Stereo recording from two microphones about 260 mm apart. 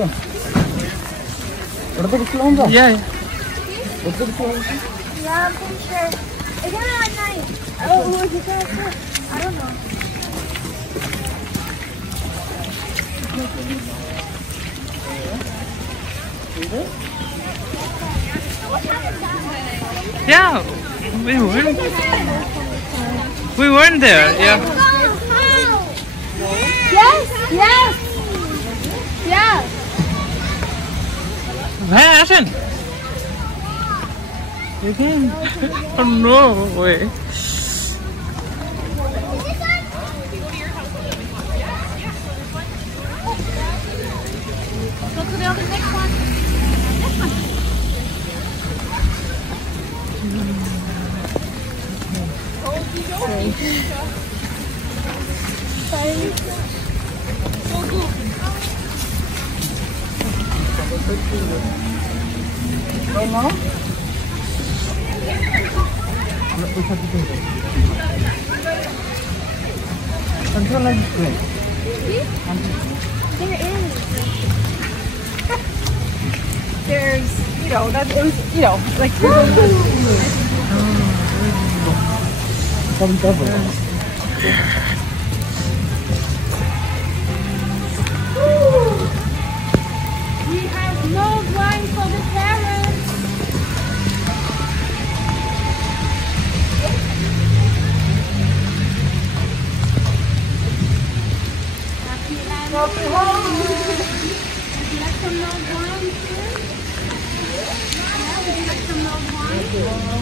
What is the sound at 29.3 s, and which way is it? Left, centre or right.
Speech, centre.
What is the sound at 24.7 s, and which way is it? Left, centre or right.
Children playing, right.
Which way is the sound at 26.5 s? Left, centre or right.
Right.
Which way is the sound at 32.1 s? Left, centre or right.
Right.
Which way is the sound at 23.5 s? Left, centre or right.
Centre.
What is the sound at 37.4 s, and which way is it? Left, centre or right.
Snort, centre.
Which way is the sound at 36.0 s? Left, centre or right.
Centre.